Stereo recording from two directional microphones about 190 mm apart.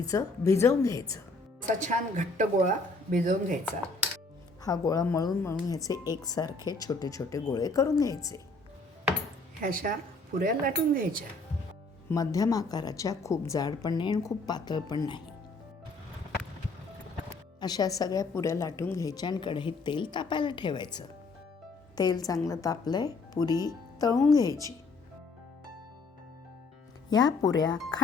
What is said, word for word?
भिजवून घ्यायचं. असा छान घट्ट गोळा भिजवून घ्यायचा. हा गोळा मळून मळून ह्याचे एकसारखे छोटे छोटे गोळे करून घ्यायचे. ह्याशा पुऱ्या लाटून घ्यायच्या. मध्यम आकाराच्या, खूप जाड पण नाही आणि खूप पातळ पण नाही. अशा सगळ्या पुऱ्या लाटून घ्यायच्या आणि कढईत तेल तापायला ठेवायचं. तेल चांगलं तापलंय, पुरी तळून घ्यायची. या पुऱ्या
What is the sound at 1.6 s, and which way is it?
Speech, 40° right (ahead or behind).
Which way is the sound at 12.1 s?
20° left (ahead or behind).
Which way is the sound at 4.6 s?
20° left (ahead or behind).